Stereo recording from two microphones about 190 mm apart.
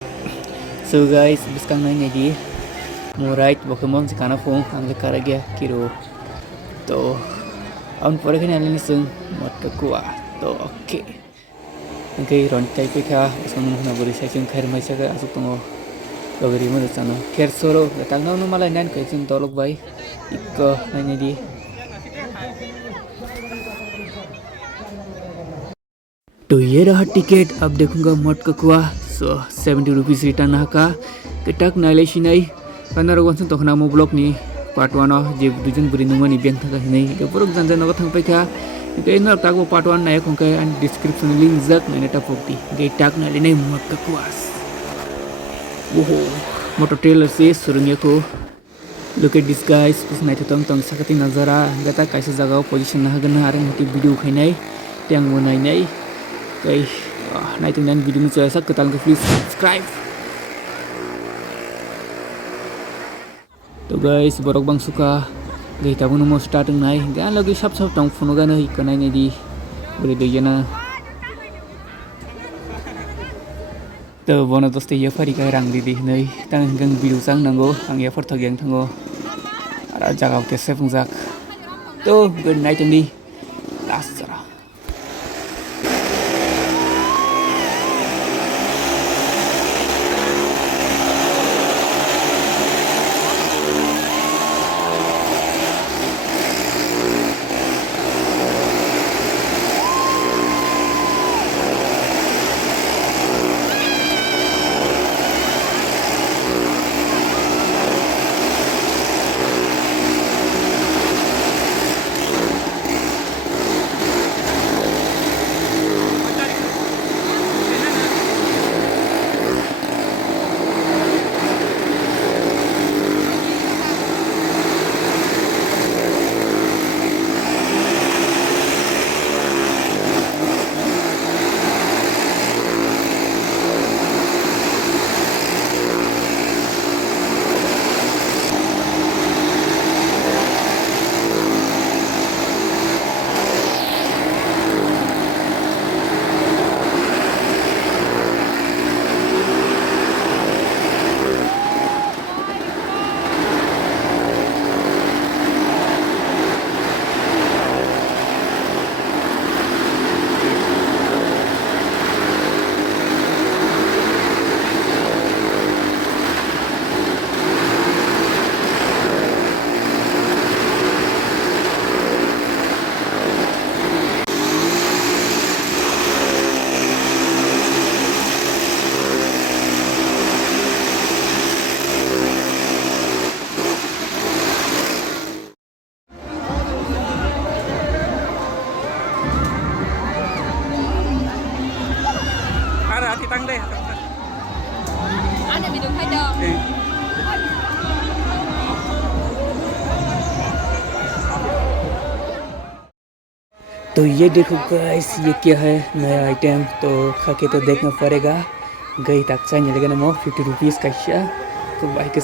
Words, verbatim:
So guys, sekarang nanya di mau right bakal sekarang phone ambil karya kiro to aun pore kene alini sung mot kuwa to oke ngai ron tai peka sung na buri sai sung khair mai saga asuk tongo gogri mo chano kher soro tangna no malai nan kai sung tolok bai ikko nanya di तो ये रहा ticket अब देखूंगा मोट का कुआ so seventy rupees return हका कटाक नाले Sinai kana rogon to khana mo blog ni part one je dujon buri nungani bank thaka nei to porok janjan no thang paika ke no tak bo part one na ek kai and description link jak na eta pokti ge tak na le nei mot ka kuas oho motor trailer se surungya ko look at this guys kus nai tong tong sakati nazara gata kaisa jaga position na hagan na are moti video khainai tang mo nai nai kai nai tung nan video ni cha sak katal ko please subscribe. तो guys borok bang suka gai tabun mo starting nai ga lagi sap sap tong phone ga nai kanai nai di bole de yana to bono doste ye fari ka rang di di nai tang gang biru sang nango ang ye for thogyang thango ara jaga ke sefung jak to good night ni last sara tăng đây anh này bị đường hai đòn तो ये देखो guys ये क्या है नया item तो खा के तो देखना पड़ेगा गई तक चाहिए लेकिन मो फिफ्टी रुपीज़ का तो बाइक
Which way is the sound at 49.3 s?
40° right (ahead or behind).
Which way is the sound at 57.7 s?
35° right (ahead or behind).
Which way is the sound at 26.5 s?
45° right (ahead or behind).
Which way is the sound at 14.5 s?
40° right (ahead or behind).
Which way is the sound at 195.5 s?
10° left (ahead or behind).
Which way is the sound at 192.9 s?
15° left (ahead or behind).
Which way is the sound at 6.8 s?
40° right (ahead or behind).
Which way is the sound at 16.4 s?
40° right (ahead or behind).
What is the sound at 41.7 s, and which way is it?
A man's voice, 40° right (ahead or behind).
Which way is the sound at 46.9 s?
40° right (ahead or behind).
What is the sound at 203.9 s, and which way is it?
Speech, 50° right (ahead or behind).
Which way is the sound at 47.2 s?
40° right (ahead or behind).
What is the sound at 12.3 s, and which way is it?
Speech, 40° right (ahead or behind).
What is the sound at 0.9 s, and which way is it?
Speech, 40° right (ahead or behind).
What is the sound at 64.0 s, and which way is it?
Speech, 30° right (ahead or behind).